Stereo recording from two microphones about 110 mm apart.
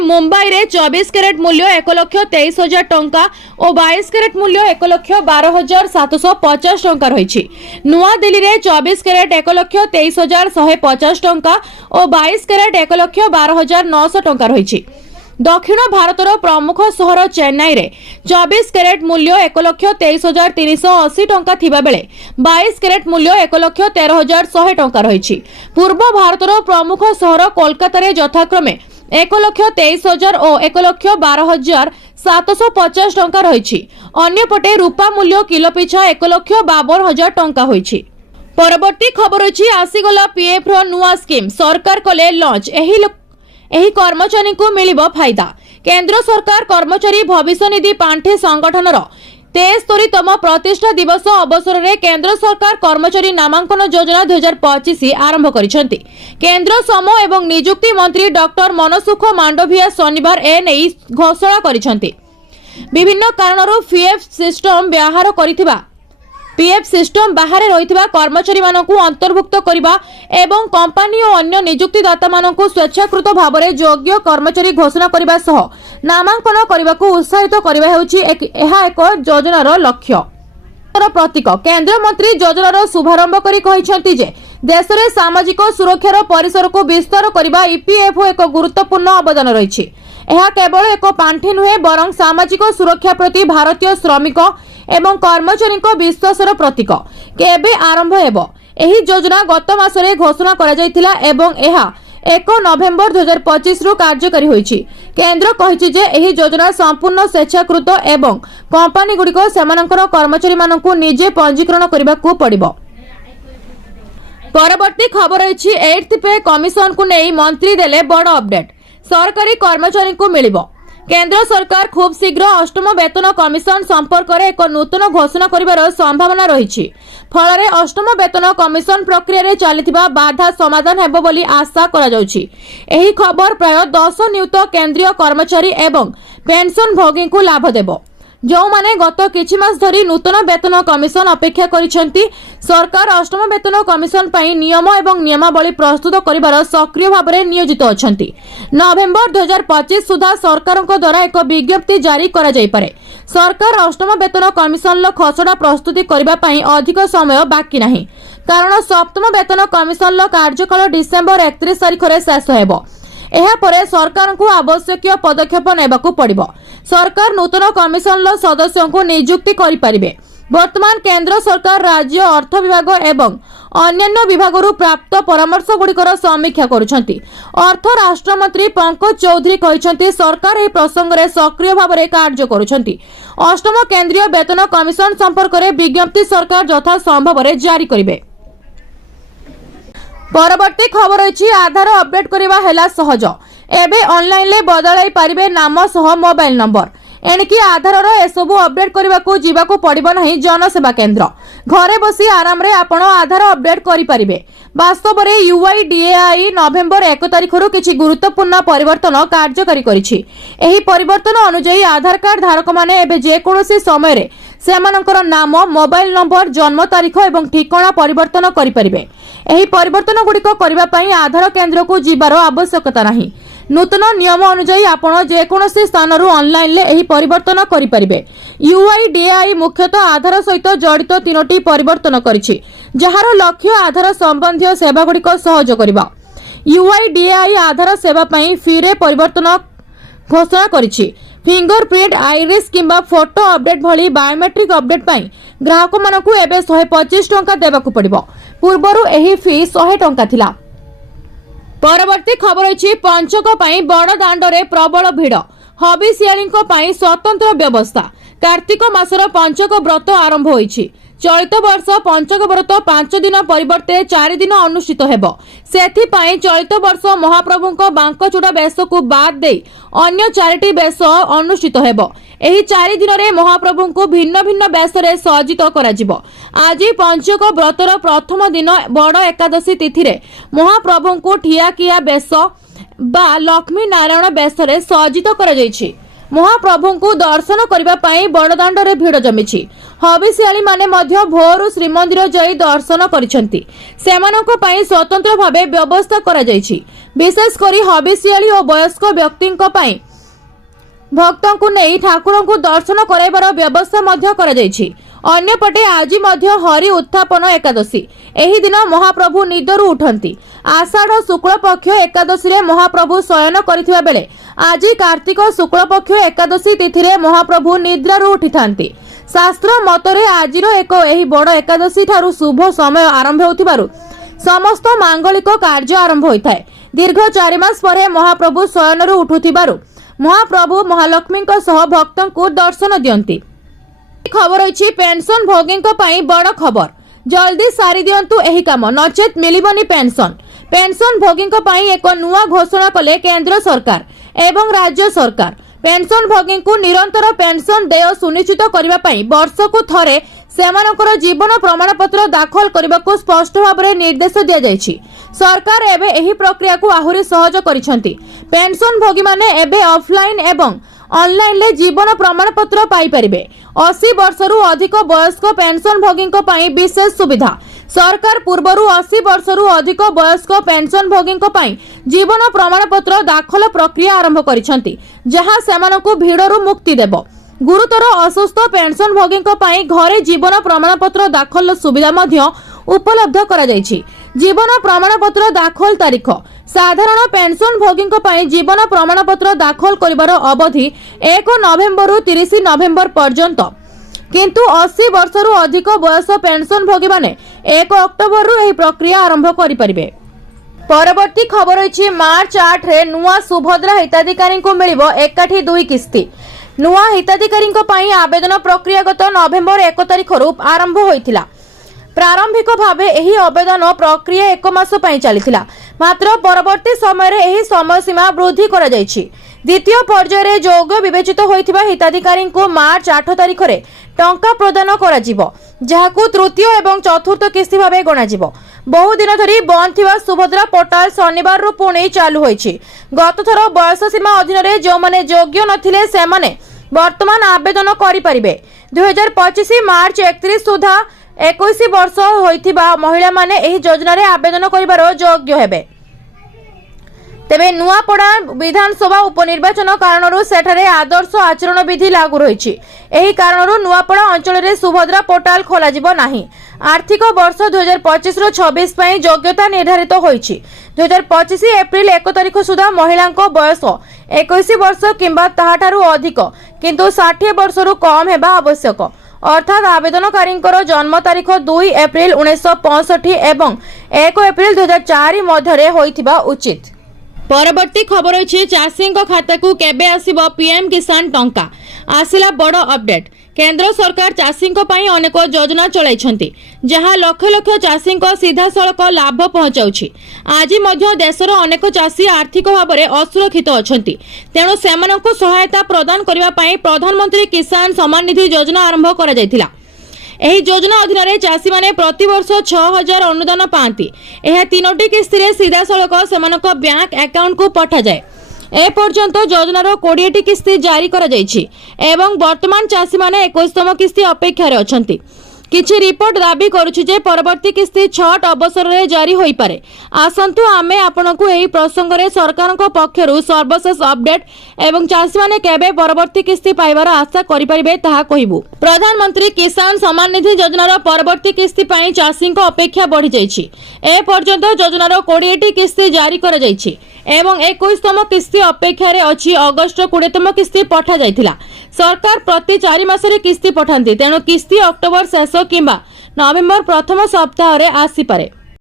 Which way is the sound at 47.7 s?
60° right (ahead or behind).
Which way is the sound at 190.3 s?
35° right (ahead or behind).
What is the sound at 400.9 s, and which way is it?
A woman's voice, 30° right (ahead or behind).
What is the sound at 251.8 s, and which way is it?
A woman's voice, 50° right (ahead or behind).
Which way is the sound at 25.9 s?
50° right (ahead or behind).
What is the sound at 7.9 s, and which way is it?
A woman's voice, 60° right (ahead or behind).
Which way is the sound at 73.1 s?
35° right (ahead or behind).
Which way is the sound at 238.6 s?
35° right (ahead or behind).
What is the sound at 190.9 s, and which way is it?
A woman's voice, 35° right (ahead or behind).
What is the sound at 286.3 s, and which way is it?
A woman's voice, 35° right (ahead or behind).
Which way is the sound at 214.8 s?
30° right (ahead or behind).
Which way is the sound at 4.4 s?
60° right (ahead or behind).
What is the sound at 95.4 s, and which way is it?
A woman's voice, 35° right (ahead or behind).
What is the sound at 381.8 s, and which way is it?
A woman's voice, 40° right (ahead or behind).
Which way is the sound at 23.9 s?
55° right (ahead or behind).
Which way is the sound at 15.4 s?
55° right (ahead or behind).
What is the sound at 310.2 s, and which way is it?
A woman's voice, 40° right (ahead or behind).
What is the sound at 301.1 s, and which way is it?
A woman's voice, 35° right (ahead or behind).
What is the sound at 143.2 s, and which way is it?
A woman's voice, 45° right (ahead or behind).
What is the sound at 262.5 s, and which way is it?
A woman's voice, 45° right (ahead or behind).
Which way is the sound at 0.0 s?
60° right (ahead or behind).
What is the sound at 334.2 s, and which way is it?
A woman's voice, 40° right (ahead or behind).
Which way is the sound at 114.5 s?
50° right (ahead or behind).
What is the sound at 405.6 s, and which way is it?
A woman's voice, 30° right (ahead or behind).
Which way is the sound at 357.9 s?
40° right (ahead or behind).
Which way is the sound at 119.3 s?
50° right (ahead or behind).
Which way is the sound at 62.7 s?
60° right (ahead or behind).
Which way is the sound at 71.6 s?
55° right (ahead or behind).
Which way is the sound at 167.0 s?
40° right (ahead or behind).